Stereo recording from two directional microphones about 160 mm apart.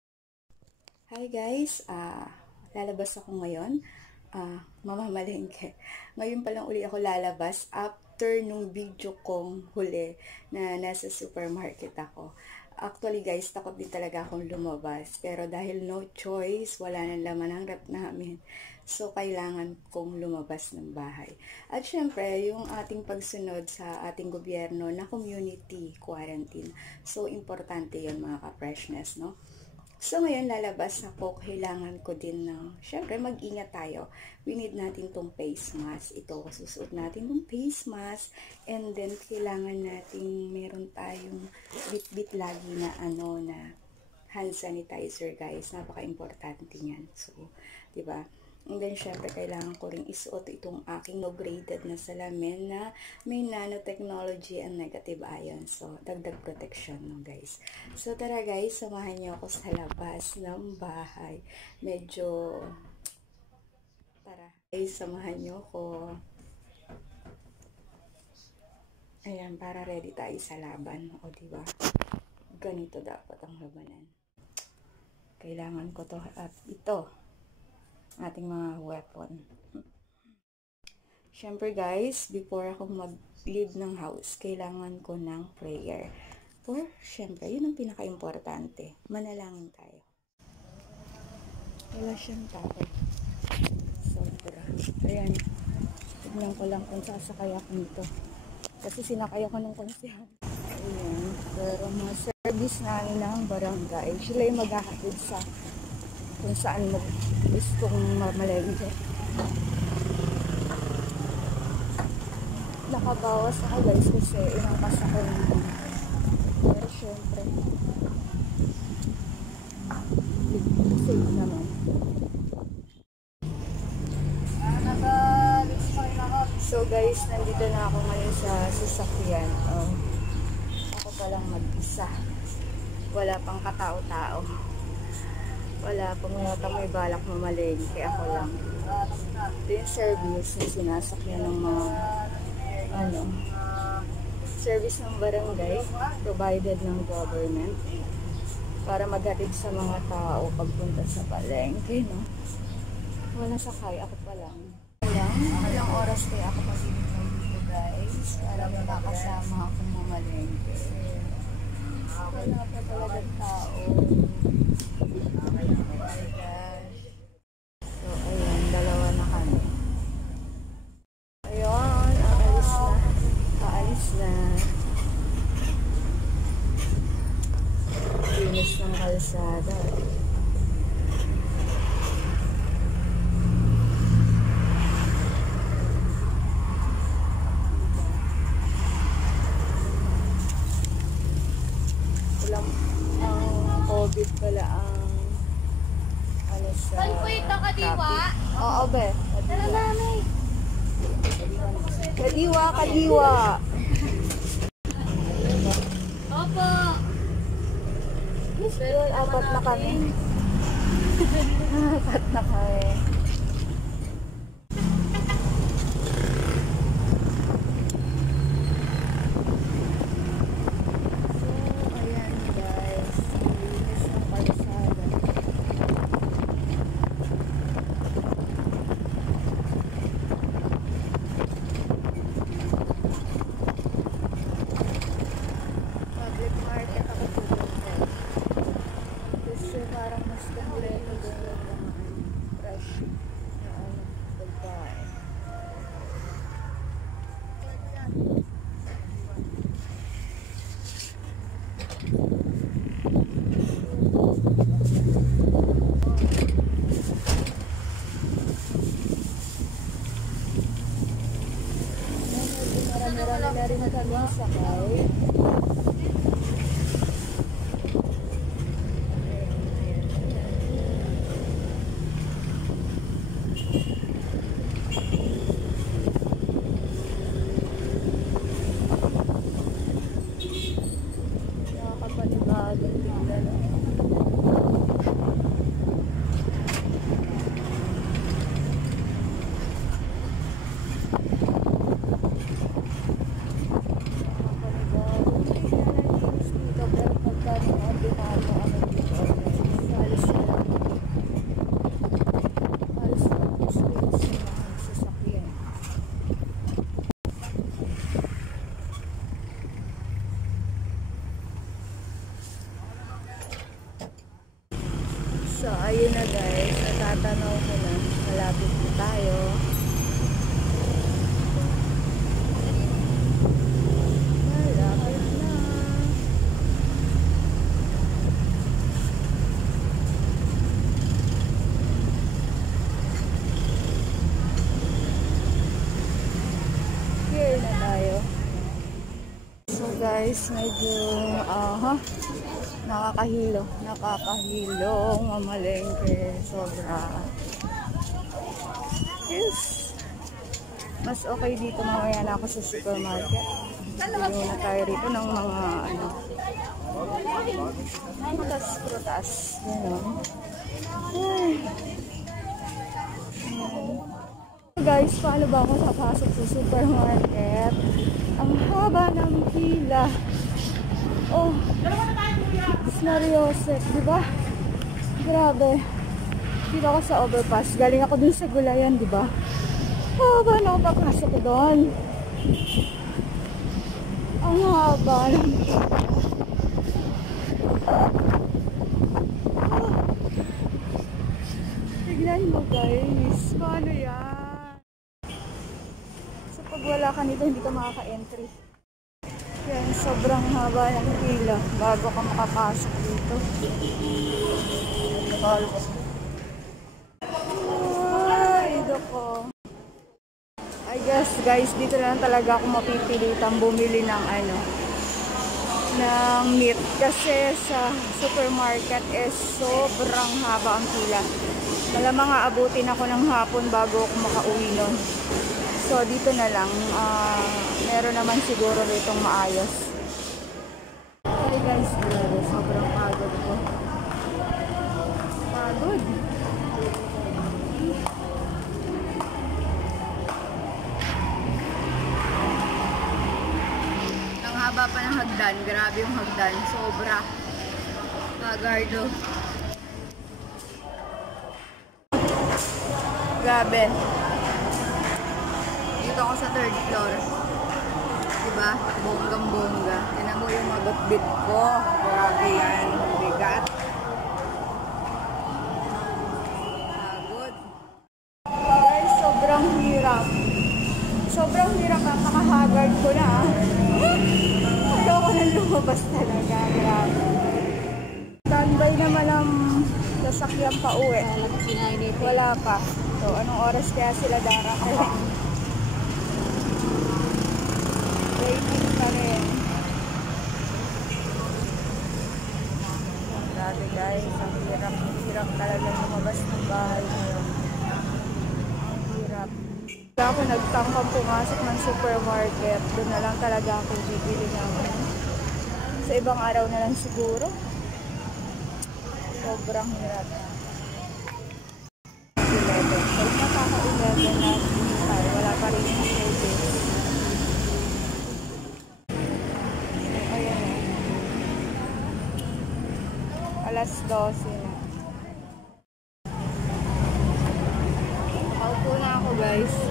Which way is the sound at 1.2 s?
25° left (ahead or behind).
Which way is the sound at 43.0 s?
20° left (ahead or behind).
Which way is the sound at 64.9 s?
20° left (ahead or behind).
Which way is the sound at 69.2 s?
25° left (ahead or behind).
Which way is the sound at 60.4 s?
35° left (ahead or behind).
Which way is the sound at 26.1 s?
Centre (ahead or behind).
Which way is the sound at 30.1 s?
20° left (ahead or behind).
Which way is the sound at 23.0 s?
20° left (ahead or behind).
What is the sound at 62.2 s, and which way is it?
Speech, 35° left (ahead or behind).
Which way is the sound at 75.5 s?
5° left (ahead or behind).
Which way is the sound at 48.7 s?
25° left (ahead or behind).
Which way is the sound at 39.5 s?
20° left (ahead or behind).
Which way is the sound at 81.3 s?
5° left (ahead or behind).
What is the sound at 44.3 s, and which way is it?
Speech, 20° left (ahead or behind).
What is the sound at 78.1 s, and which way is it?
Speech, centre (ahead or behind).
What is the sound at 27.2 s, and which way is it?
Speech, 20° left (ahead or behind).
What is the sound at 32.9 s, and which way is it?
Speech, 20° left (ahead or behind).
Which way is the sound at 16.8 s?
20° left (ahead or behind).